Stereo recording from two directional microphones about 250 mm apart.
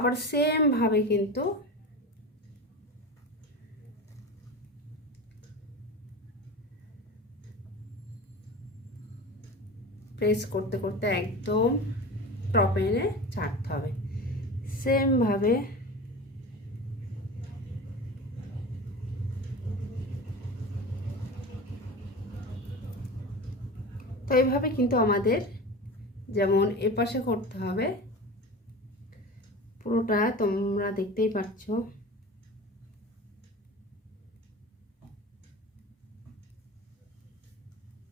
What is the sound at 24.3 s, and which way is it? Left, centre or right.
Speech, left.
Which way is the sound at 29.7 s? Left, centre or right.
Left.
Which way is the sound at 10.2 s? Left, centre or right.
Left.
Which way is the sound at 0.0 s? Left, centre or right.
Left.